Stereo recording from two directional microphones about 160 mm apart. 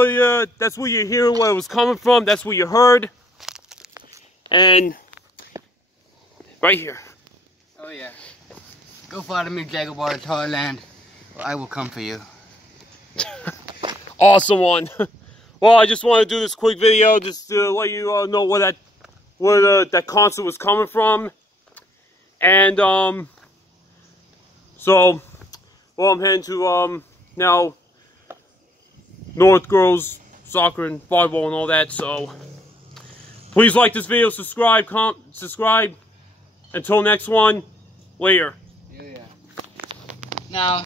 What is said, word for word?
Yeah, that's where you're hearing where it was coming from. That's where you heard. And right here. Oh yeah. Go follow me, Jaguar Thailand. I will come for you. Awesome one. Well, I just want to do this quick video just to let you uh, know where that where the, that concert was coming from. And um, so, well, I'm heading to um now North Girls Soccer and Volleyball and all that. So, please like this video, subscribe, com subscribe. Until next one, later. Yeah, yeah. Now.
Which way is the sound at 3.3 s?
5° right (ahead or behind).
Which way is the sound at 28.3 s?
10° right (ahead or behind).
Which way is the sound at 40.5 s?
35° left (ahead or behind).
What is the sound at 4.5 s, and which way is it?
Speech, 25° left (ahead or behind).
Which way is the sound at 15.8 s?
5° left (ahead or behind).